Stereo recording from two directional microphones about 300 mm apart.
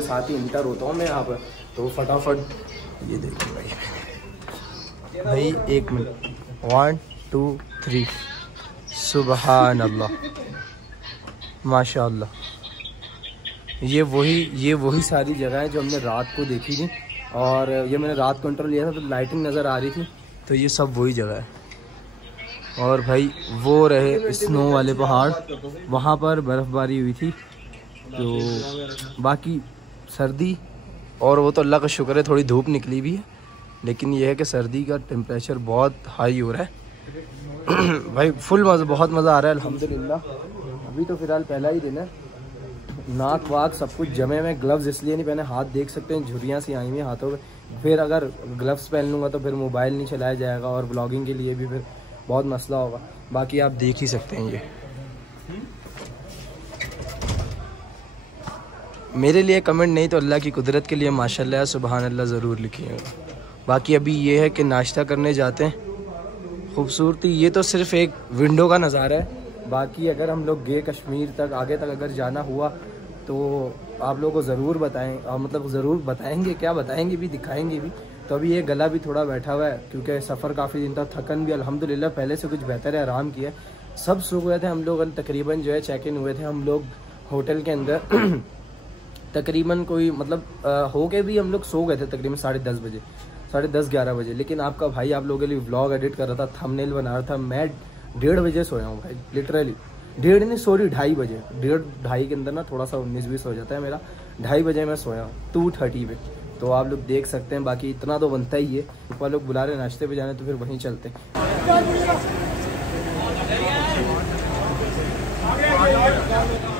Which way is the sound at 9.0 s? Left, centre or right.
Centre.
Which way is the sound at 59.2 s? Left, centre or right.
Centre.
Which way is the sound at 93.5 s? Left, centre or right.
Centre.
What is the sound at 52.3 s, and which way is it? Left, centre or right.
A man's voice, centre.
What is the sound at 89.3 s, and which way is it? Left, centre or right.
Speech, centre.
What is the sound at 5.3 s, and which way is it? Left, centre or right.
A man's voice, centre.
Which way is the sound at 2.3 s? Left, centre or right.
Centre.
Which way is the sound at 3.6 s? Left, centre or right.
Centre.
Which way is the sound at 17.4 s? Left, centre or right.
Centre.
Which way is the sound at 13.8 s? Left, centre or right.
Centre.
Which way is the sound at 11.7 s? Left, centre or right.
Centre.